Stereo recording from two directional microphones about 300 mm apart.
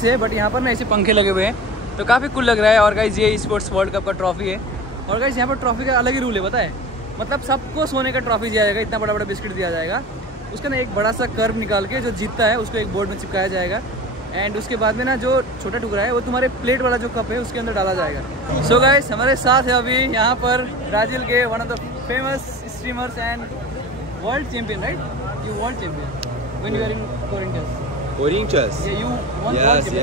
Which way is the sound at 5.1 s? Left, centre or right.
Centre.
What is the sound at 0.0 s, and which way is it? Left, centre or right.
Speech, centre.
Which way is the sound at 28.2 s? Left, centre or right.
Right.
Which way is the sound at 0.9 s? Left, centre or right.
Right.